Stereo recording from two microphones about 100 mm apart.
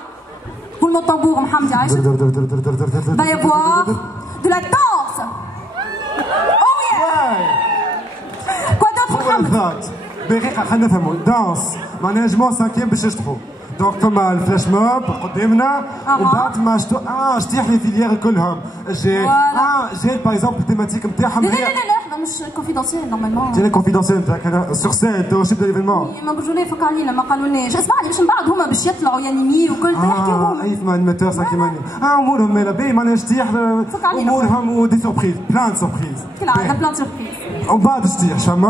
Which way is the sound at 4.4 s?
35° left (ahead or behind).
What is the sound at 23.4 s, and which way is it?
A man's voice, 40° left (ahead or behind).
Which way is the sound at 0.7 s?
30° left (ahead or behind).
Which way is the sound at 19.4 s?
35° left (ahead or behind).